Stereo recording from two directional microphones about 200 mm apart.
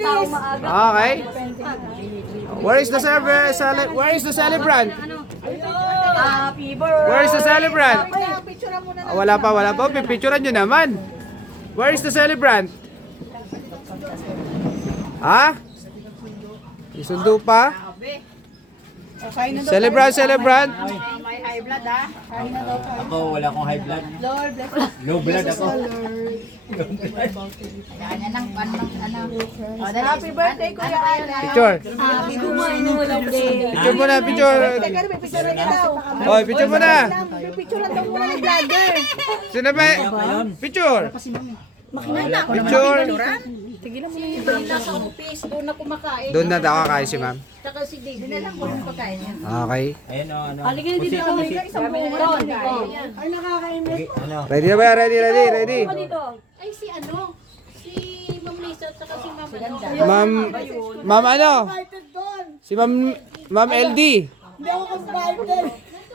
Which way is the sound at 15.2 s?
10° left (ahead or behind).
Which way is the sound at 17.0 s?
15° left (ahead or behind).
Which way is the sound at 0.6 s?
5° left (ahead or behind).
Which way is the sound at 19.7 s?
Centre (ahead or behind).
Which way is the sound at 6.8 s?
Centre (ahead or behind).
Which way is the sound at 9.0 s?
10° right (ahead or behind).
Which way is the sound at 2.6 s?
20° right (ahead or behind).